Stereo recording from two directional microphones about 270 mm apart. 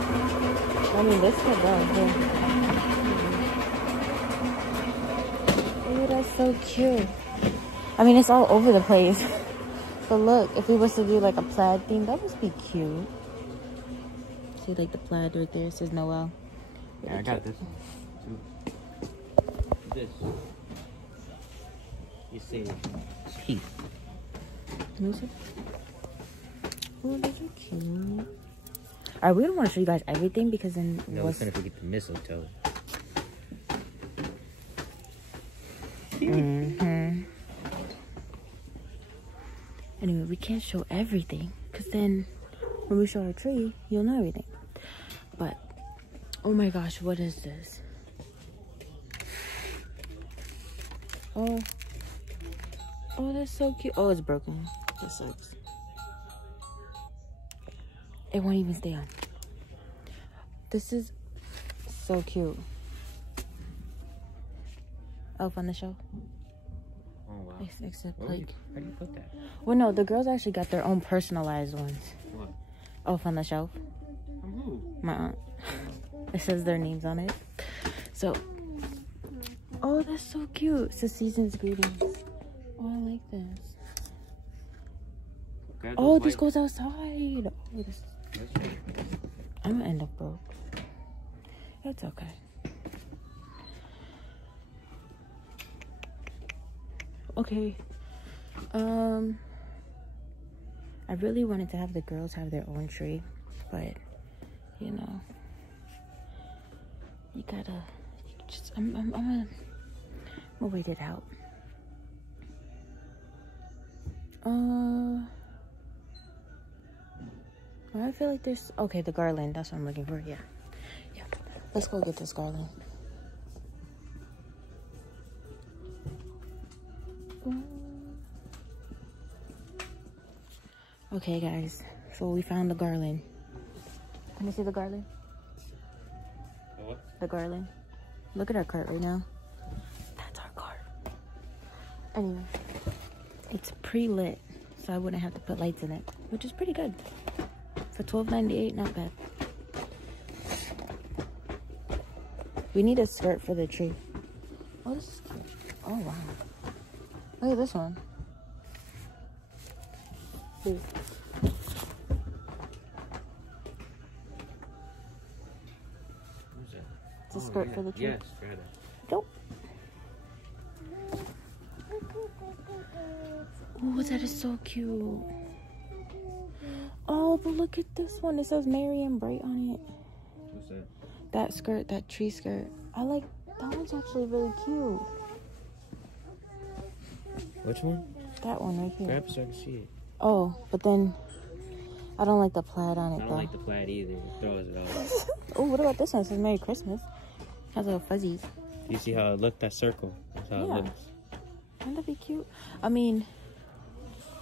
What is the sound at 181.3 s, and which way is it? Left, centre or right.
A woman's voice, centre.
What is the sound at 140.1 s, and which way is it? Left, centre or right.
Whispering, centre.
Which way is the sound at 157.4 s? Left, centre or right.
Centre.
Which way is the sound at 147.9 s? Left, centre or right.
Centre.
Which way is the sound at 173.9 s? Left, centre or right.
Centre.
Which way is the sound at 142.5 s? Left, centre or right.
Right.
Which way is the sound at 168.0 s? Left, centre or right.
Right.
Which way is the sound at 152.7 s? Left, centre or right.
Centre.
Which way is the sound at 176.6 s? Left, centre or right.
Centre.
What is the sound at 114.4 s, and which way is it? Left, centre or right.
Lullaby, centre.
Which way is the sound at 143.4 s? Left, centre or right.
Centre.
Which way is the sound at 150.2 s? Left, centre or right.
Right.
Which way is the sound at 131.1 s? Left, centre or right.
Centre.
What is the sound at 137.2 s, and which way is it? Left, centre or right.
Speech, centre.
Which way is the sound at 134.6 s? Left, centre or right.
Centre.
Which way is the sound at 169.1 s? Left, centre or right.
Centre.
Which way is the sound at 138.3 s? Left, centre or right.
Centre.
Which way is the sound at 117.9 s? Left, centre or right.
Centre.